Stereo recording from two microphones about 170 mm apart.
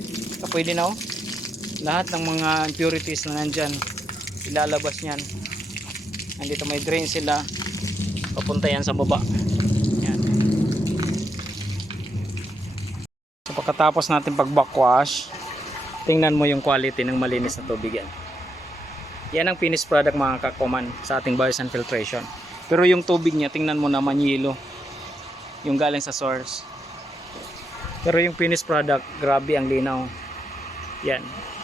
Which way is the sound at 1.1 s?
20° left (ahead or behind).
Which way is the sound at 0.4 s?
5° right (ahead or behind).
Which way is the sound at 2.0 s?
20° right (ahead or behind).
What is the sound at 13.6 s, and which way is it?
Speech, 5° right (ahead or behind).